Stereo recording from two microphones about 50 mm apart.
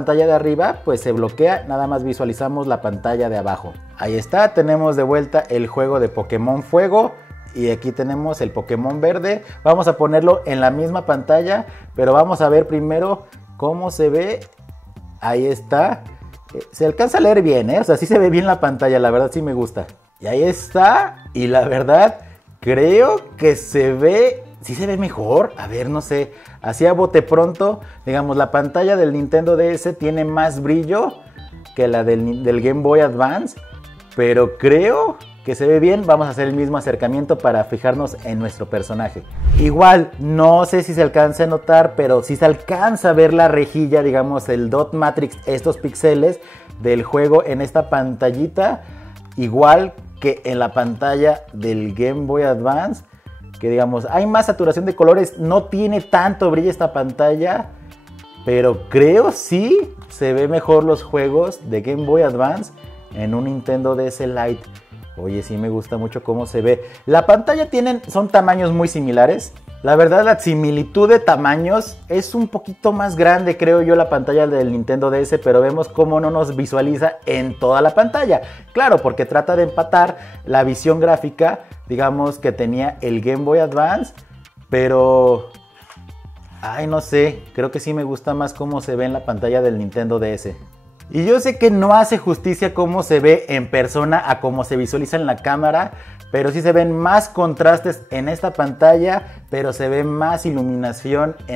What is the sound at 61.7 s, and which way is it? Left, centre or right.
Speech, centre.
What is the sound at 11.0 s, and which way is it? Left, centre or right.
Speech, left.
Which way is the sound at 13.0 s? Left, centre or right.
Left.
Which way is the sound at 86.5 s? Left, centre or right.
Centre.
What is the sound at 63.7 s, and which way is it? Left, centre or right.
Speech, left.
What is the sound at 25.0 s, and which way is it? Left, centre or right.
Speech, right.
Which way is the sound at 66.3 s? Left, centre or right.
Left.